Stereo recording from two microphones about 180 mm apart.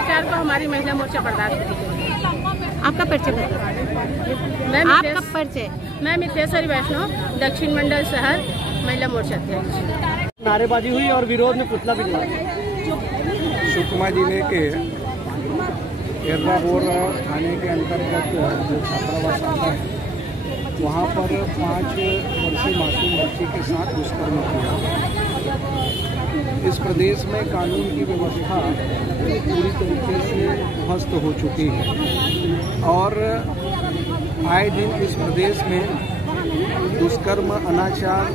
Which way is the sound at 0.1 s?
5° right (ahead or behind).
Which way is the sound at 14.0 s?
10° right (ahead or behind).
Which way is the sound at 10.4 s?
25° left (ahead or behind).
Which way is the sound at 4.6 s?
Centre (ahead or behind).